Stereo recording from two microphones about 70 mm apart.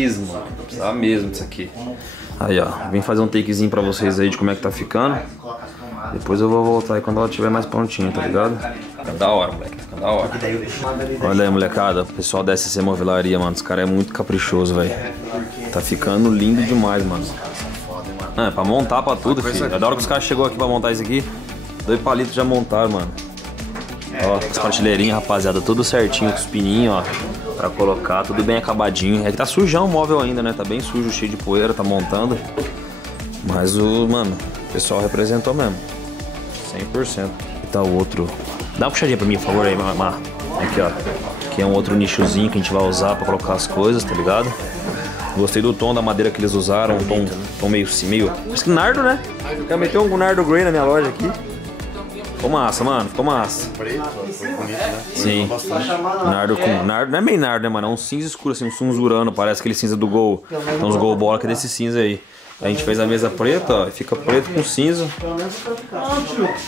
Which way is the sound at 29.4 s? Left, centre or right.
Centre.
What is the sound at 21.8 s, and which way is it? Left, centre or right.
Speech, centre.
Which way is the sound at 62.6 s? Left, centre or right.
Centre.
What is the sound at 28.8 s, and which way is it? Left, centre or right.
Speech, centre.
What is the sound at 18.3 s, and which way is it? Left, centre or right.
Speech, centre.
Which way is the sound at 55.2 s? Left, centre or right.
Left.